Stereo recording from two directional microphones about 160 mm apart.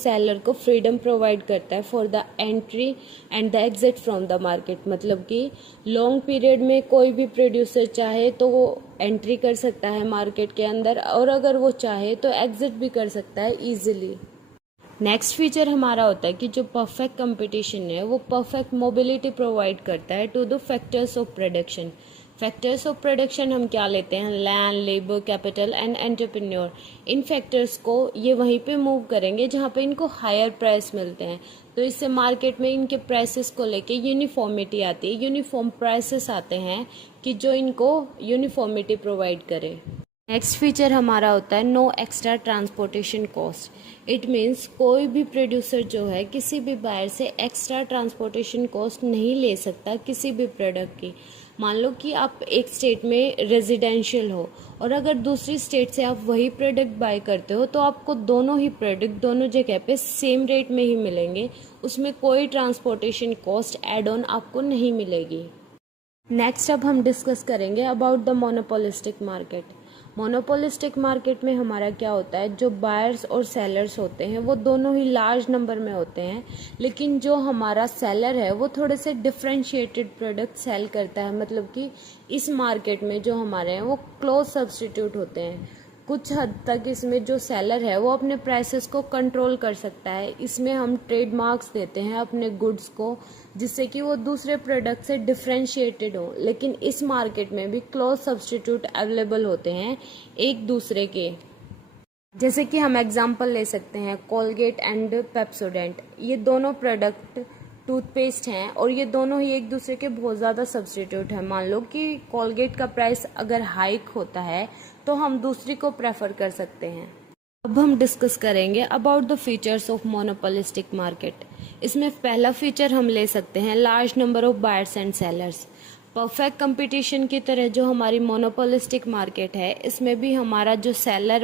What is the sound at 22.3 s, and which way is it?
A woman's voice, 35° right (ahead or behind).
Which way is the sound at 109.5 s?
20° right (ahead or behind).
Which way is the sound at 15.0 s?
40° right (ahead or behind).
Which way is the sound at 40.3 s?
65° right (ahead or behind).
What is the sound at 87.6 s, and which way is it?
A woman's voice, 30° right (ahead or behind).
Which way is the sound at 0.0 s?
40° right (ahead or behind).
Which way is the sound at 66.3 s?
40° right (ahead or behind).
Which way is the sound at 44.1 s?
50° right (ahead or behind).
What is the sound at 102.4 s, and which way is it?
A woman's voice, 20° right (ahead or behind).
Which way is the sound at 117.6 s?
50° right (ahead or behind).